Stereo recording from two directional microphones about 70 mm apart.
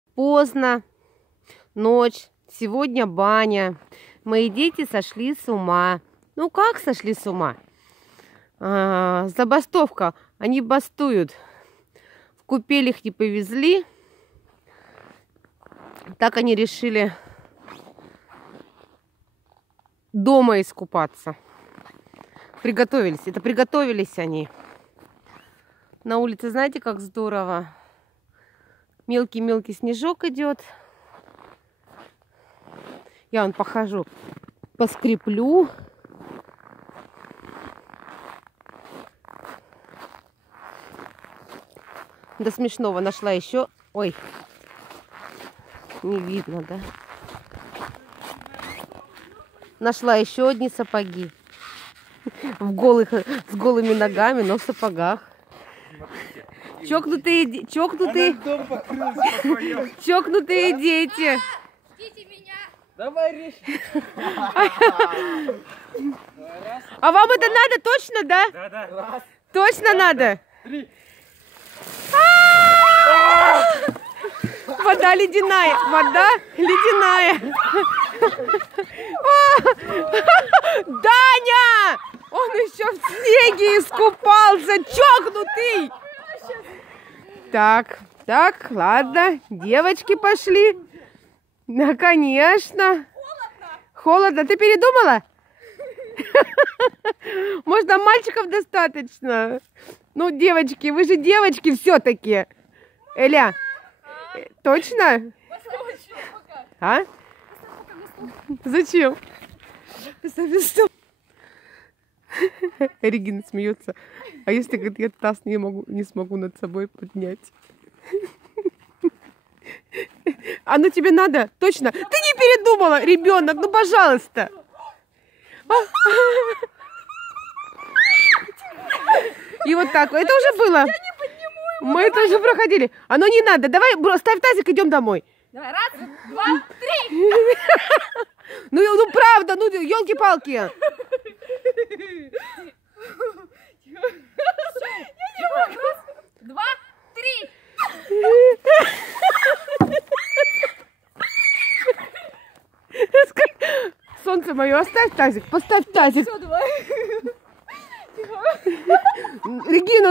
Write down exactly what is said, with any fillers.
Поздно, ночь, сегодня баня. Мои дети сошли с ума. Ну как сошли с ума? А, забастовка, они бастуют. В купель их не повезли. Так они решили дома искупаться. Приготовились. Это приготовились они. На улице, знаете, как здорово. Мелкий-мелкий снежок идет. Я вон похожу, поскреплю. До смешного нашла еще. Ой, не видно, да? Нашла еще одни сапоги. В голых, с голыми ногами, но в сапогах. Чокнутые, чокнутые, чокнутые дети. Ждите меня. Давай реши. А вам это надо точно, да? Да, да. Раз. Точно надо? Три. Вода ледяная, вода ледяная. Даня! Он еще в снеге искупался, чокнутый. Так, так, ладно, девочки пошли. Да, конечно. Холодно. Холодно. Ты передумала? Можно мальчиков достаточно. Ну, девочки, вы же девочки все-таки. Эля, точно? А? Зачем? Регина смеется. А если, говорит, я таз не могу, не смогу над собой поднять? Оно тебе надо? Точно? Ты не передумала, ребенок? Ну, пожалуйста. И вот так. Это уже было. Мы это уже проходили. Оно не надо. Давай, ставь тазик, идем домой. Давай, раз, два, три. Ну, ну правда, ну, елки-палки. Я не могу. Два, три. Солнце мое, оставь тазик, поставь тазик. Регина,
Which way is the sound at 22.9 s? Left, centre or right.
Centre.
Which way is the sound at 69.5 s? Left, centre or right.
Centre.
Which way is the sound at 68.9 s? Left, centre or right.
Right.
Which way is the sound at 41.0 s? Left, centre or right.
Centre.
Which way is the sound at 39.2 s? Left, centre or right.
Right.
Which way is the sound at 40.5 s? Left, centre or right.
Right.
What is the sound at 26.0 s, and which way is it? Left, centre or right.
Speech, centre.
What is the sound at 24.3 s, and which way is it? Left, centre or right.
Speech, centre.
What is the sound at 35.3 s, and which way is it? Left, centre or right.
Speech, left.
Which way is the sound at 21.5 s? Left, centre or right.
Centre.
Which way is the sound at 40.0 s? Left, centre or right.
Centre.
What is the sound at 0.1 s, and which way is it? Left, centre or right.
Speech, centre.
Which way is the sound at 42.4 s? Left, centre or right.
Centre.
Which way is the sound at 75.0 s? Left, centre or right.
Centre.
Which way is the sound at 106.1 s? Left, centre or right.
Centre.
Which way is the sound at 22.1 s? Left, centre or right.
Centre.